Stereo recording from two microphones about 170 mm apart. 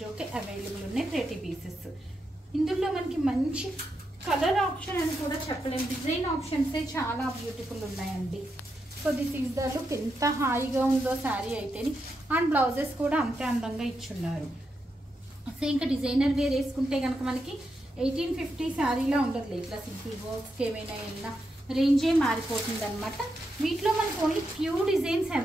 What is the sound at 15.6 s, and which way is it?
A woman's voice, 5° right (ahead or behind).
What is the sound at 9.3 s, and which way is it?
A woman's voice, 15° right (ahead or behind).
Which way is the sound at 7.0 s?
15° left (ahead or behind).